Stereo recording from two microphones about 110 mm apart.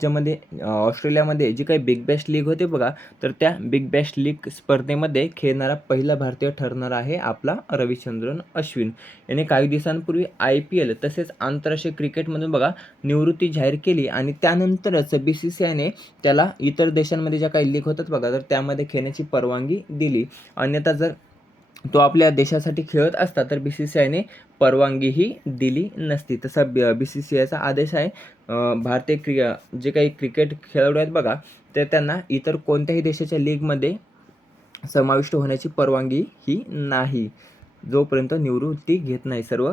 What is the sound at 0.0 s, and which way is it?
Speech, 25° left (ahead or behind).